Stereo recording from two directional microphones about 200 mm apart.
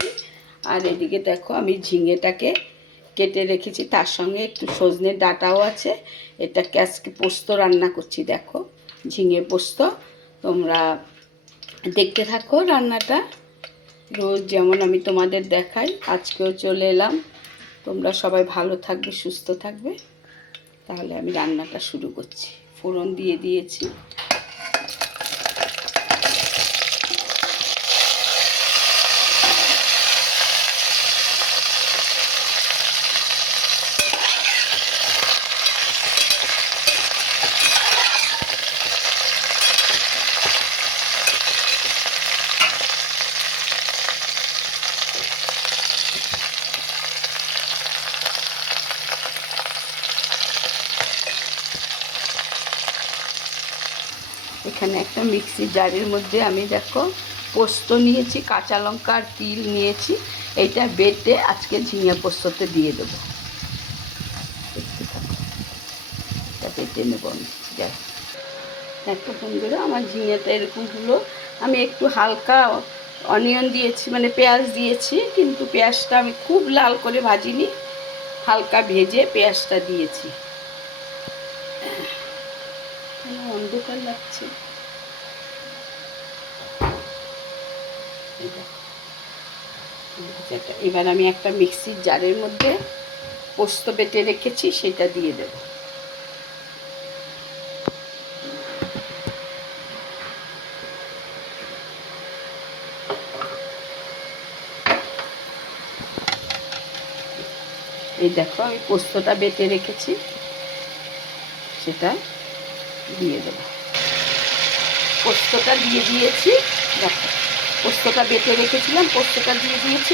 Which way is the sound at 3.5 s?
15° right (ahead or behind).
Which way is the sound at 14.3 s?
30° left (ahead or behind).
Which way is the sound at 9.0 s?
10° right (ahead or behind).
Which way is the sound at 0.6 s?
30° left (ahead or behind).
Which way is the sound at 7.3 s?
15° left (ahead or behind).